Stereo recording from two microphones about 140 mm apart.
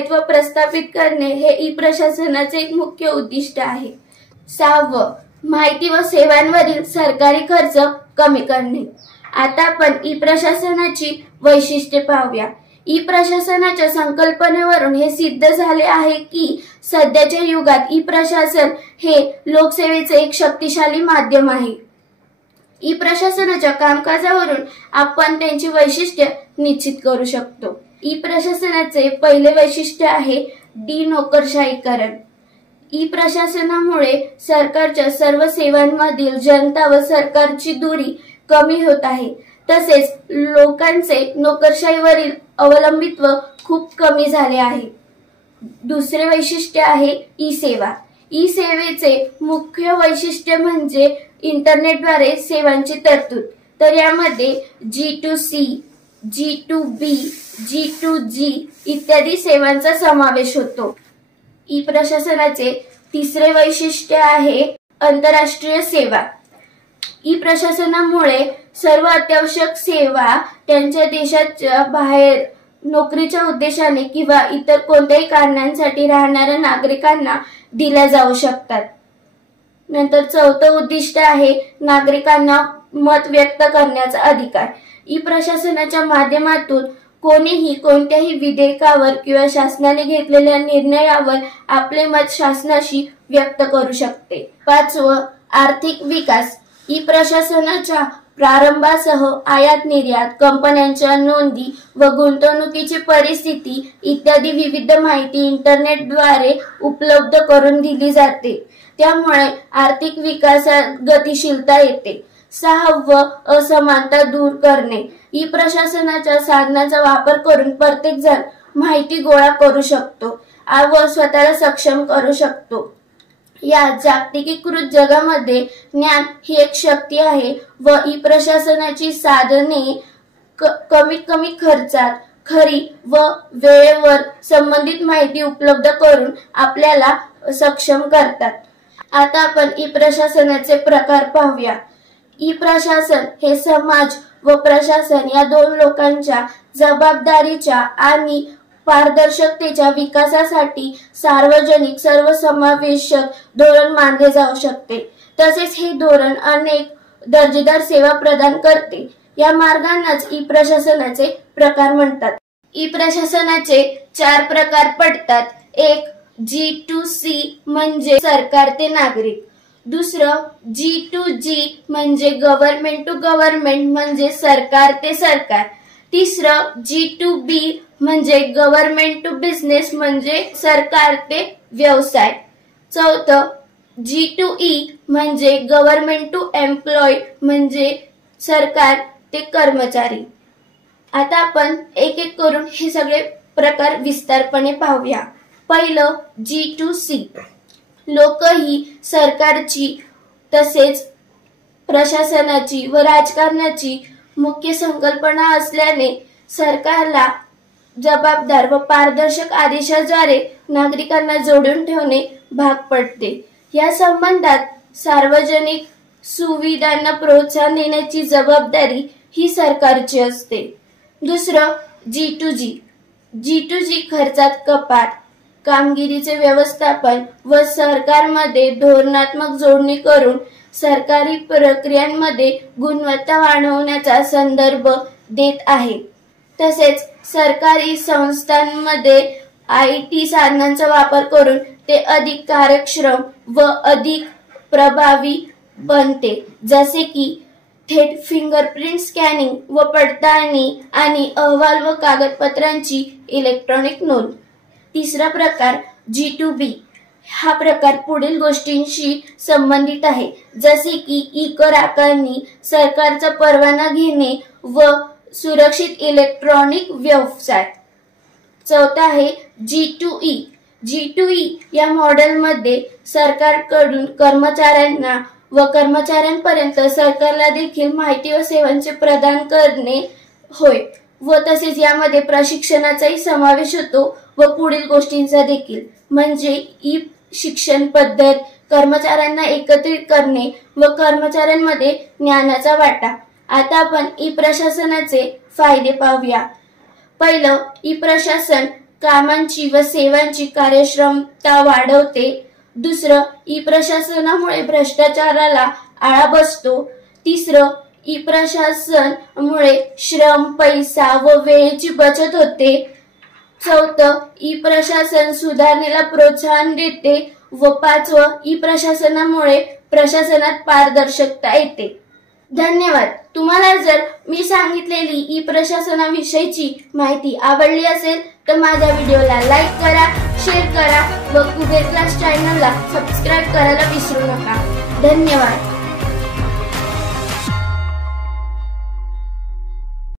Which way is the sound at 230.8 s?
35° left (ahead or behind).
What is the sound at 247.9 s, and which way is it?
A woman's voice, 40° left (ahead or behind).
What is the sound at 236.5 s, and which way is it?
A woman's voice, 40° left (ahead or behind).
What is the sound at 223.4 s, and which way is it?
A woman's voice, 40° left (ahead or behind).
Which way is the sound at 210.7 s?
35° left (ahead or behind).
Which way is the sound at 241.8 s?
40° left (ahead or behind).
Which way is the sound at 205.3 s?
40° left (ahead or behind).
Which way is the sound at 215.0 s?
40° left (ahead or behind).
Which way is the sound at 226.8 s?
40° left (ahead or behind).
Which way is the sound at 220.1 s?
40° left (ahead or behind).